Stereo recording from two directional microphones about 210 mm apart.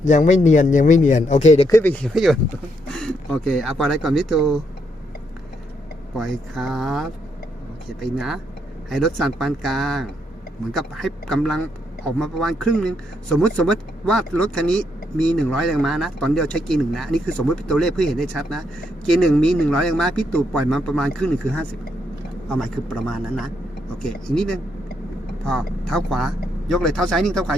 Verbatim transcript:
ยังไม่เนียนยังไม่เนียนโอเคเดี๋ยวขึ้นไปขี่รถยนต์โอเคเอาปล่อยอะไรก่อนพี่ตูปล่อยครับโอเคไปนะให้รถสั่นปานกลางเหมือนกับให้กำลังออกมาประมาณครึ่งนึงสมมติสมมติว่ารถคันนี้มีหนึ่งร้อยแรงม้านะตอนเดียวใช้เกียร์หนึ่งนะนี่คือสมมติเป็นตัวเลขเพื่อเห็นได้ชัดนะเกียร์หนึ่งมีหนึ่งร้อยแรงม้าพี่ตูปล่อยมาประมาณครึ่งหนึ่งคือห้าสิบเอาหมายคือประมาณนั้นนะโอเคอีกนิดนึงพอเท้าขวายกเลยเท้าซ้ายนิ่งเท้าขวา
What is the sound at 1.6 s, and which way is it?
Speech, 10° left (ahead or behind).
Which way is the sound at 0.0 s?
35° left (ahead or behind).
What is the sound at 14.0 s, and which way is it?
Speech, 5° left (ahead or behind).